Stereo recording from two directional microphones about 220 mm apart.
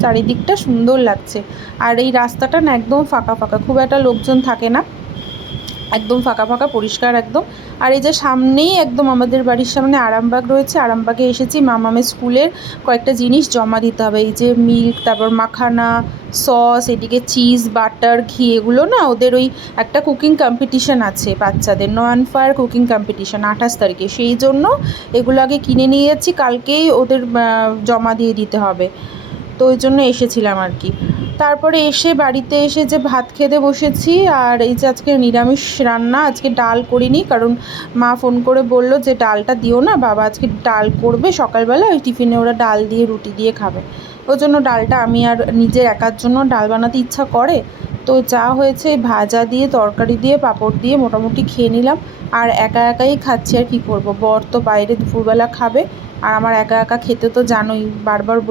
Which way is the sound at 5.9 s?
15° right (ahead or behind).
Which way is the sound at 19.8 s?
20° right (ahead or behind).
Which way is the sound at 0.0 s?
20° right (ahead or behind).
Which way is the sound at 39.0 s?
20° right (ahead or behind).